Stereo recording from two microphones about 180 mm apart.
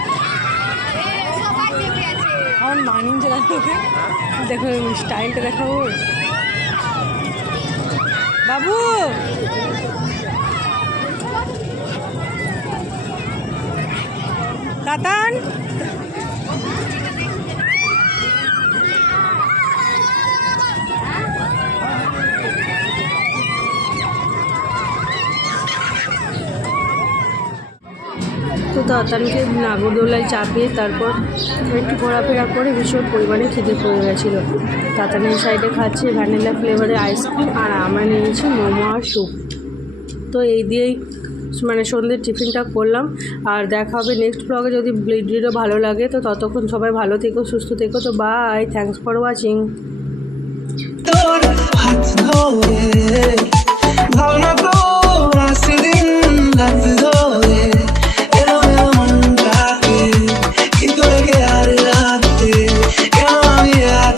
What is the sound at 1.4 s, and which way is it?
Hubbub, 45° right (ahead or behind).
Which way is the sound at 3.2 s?
Centre (ahead or behind).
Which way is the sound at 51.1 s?
Centre (ahead or behind).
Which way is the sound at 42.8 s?
Centre (ahead or behind).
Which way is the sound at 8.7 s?
5° right (ahead or behind).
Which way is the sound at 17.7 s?
60° right (ahead or behind).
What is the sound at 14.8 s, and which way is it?
Speech, 5° right (ahead or behind).